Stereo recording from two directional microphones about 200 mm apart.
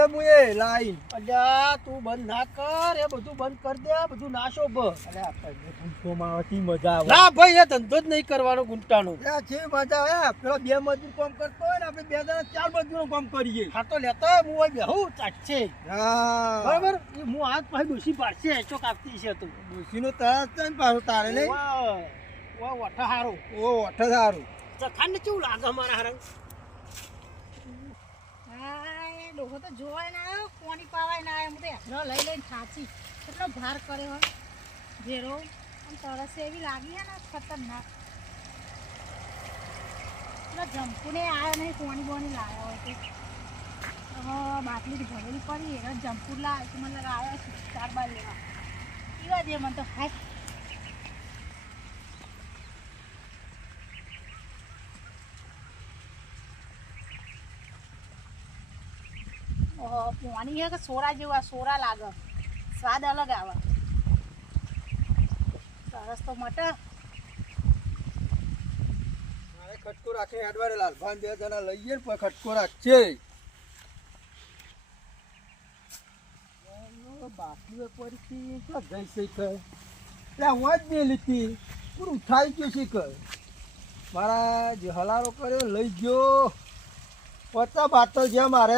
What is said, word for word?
મુએ line અલ્યા તું બંધ ના કર એ બધું બંધ કર દે બધું નાશો બ અલ્યા આપણે ગુંઠો મારતી મજા આવે ના ભાઈ એ ધંધો જ નહીં કરવાનો ગુંટાનો એ છે મજા આવે પેલો બે મજૂર કામ કરતો હોય ને આપણે બે જણા ચાર મજૂરનું કામ કરીએ હા તો લેતો હું હોય બેહું ચાટશે હા બરાબર હું હાથ પાછી ડોસી પાડશે ચોક આપતી છે તું ડોસીનો તરસ ને પાછો તારે નહીં ઓ ઓઠા હારો ઓ ઓઠા હારો ખાંડ કેવું લાગે અમારા હારા ડોહો તો જોવાય ના કોની પાવાય ના એમ તો હેઠળ લઈ લઈને થાચી કેટલો ભાર કરે હોય ઘેરો આમ તરસ એવી લાગી હે ને ખતરનાક પેલા જંપુને આવ્યો નહીં કોની બોની લાવ્યો હોય તો હવે બાટલી ભરેલી પડી એને જંપુ લાવે તો મને આવ્યો ચાર બાર લેવા એવા દે મને તો હાય પાણી હે કે સોરા જેવા સોરા લાગે સ્વાદ અલગ આવે સરસ તો મટે મારે ખટકો રાખીને હેડવારે લાલભાન બે જણા લઈએ ને પણ ખટકો રાખશે બાકી પડી તો ગઈ છે કે ત્યાં વાત બે લીધી પૂરું થાય ગયું છે કે મારા જે હલારો કર્યો લઈ ગયો પચાસ બાટલ જ્યાં મારે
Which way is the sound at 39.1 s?
35° left (ahead or behind).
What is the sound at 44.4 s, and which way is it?
Water, 15° left (ahead or behind).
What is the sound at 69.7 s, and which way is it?
Speech, 25° left (ahead or behind).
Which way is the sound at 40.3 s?
30° left (ahead or behind).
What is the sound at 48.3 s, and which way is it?
Boat, 50° left (ahead or behind).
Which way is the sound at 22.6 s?
15° left (ahead or behind).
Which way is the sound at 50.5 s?
30° left (ahead or behind).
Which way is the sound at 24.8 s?
35° left (ahead or behind).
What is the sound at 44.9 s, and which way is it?
Speech, 30° left (ahead or behind).